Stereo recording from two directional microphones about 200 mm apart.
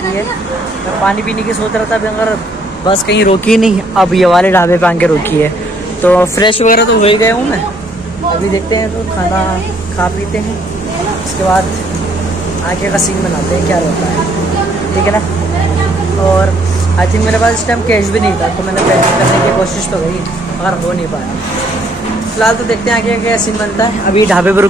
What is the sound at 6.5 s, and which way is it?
Speech, 40° left (ahead or behind).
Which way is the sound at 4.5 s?
10° left (ahead or behind).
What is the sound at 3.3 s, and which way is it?
Speech, centre (ahead or behind).